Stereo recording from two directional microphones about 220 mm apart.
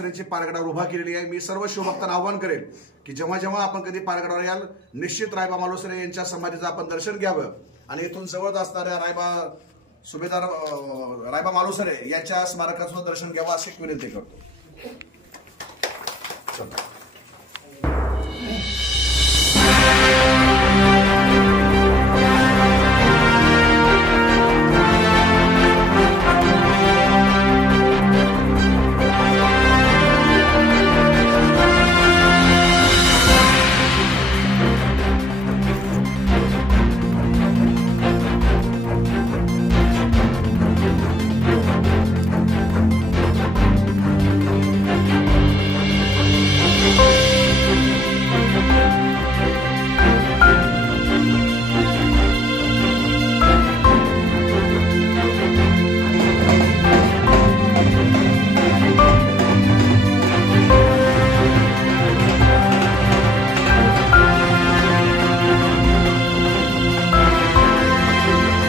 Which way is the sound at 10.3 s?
15° left (ahead or behind).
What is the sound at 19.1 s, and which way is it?
Music, centre (ahead or behind).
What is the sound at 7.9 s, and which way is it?
A man's voice, 15° left (ahead or behind).